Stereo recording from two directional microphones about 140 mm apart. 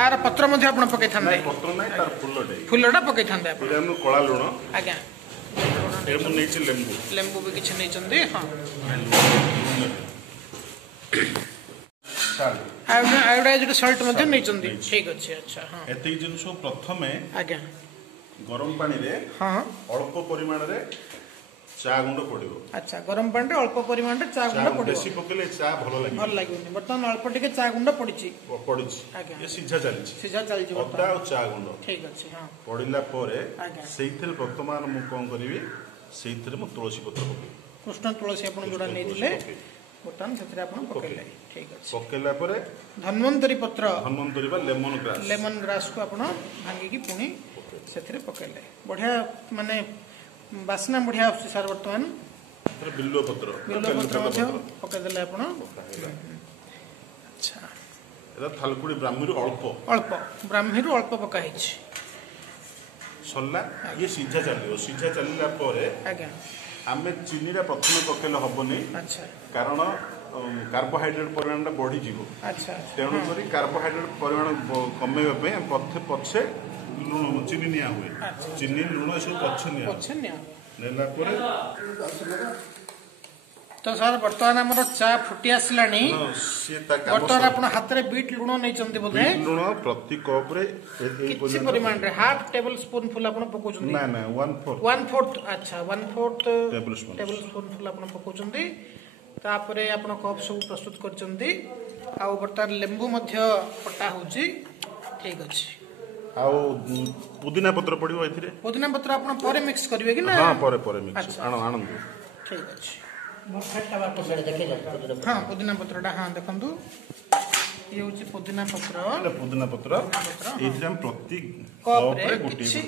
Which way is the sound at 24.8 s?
90° left.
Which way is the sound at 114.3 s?
80° left.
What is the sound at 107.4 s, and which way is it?
A man's voice, 5° right (ahead or behind).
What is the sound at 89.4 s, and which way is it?
Speech, 5° right (ahead or behind).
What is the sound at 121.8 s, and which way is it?
A man's voice, 10° left (ahead or behind).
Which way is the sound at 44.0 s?
45° left (ahead or behind).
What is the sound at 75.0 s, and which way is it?
A man's voice, 40° left (ahead or behind).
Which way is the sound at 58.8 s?
30° left (ahead or behind).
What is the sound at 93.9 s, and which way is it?
Speech, 25° right (ahead or behind).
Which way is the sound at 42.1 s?
50° left (ahead or behind).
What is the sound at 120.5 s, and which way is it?
A man's voice, 15° left (ahead or behind).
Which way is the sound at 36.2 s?
5° left (ahead or behind).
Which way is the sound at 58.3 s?
10° left (ahead or behind).